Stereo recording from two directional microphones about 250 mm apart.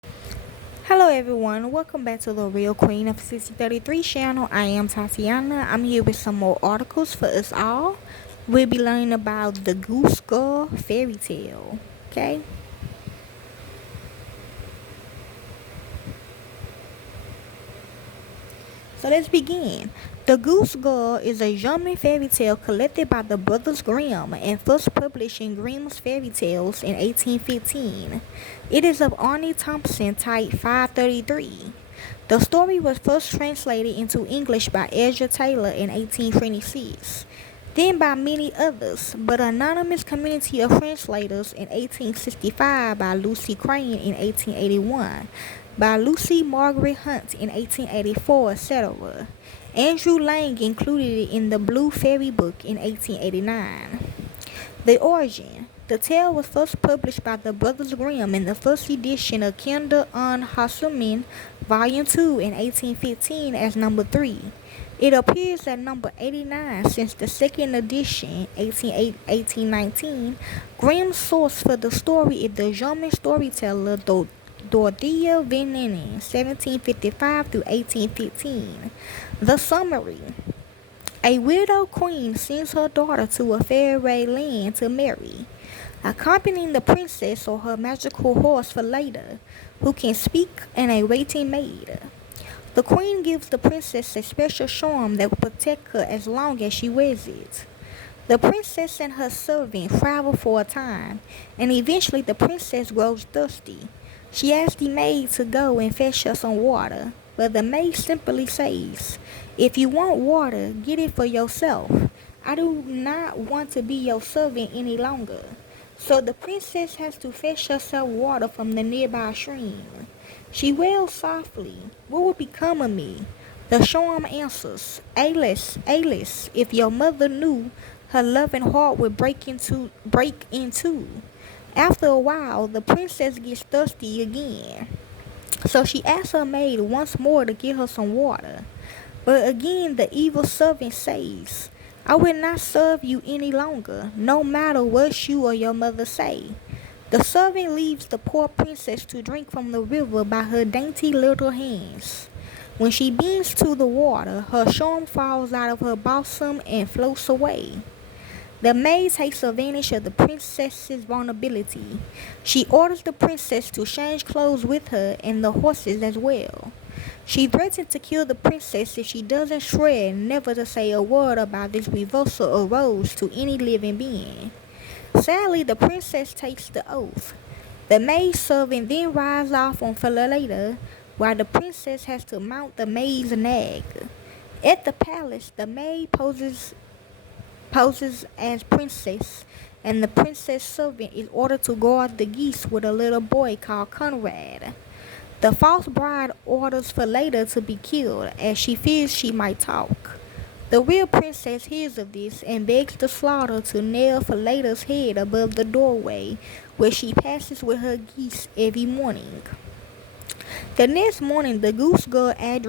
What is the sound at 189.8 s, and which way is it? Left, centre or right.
Speech, left.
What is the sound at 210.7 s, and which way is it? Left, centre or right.
Speech, left.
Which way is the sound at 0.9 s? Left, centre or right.
Left.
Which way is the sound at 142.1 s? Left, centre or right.
Left.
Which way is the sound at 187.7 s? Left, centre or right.
Left.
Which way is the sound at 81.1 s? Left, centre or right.
Left.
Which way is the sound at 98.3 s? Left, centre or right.
Left.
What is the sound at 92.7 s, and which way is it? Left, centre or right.
Speech, left.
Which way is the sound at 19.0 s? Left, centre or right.
Left.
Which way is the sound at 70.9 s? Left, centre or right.
Left.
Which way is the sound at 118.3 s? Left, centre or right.
Left.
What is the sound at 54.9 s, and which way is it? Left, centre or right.
A woman's voice, left.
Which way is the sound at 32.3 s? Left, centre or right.
Left.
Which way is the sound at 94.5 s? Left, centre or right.
Left.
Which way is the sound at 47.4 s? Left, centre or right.
Left.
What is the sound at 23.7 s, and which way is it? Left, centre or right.
A woman's voice, left.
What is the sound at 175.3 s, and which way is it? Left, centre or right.
Speech, left.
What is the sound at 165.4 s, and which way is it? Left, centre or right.
Speech, left.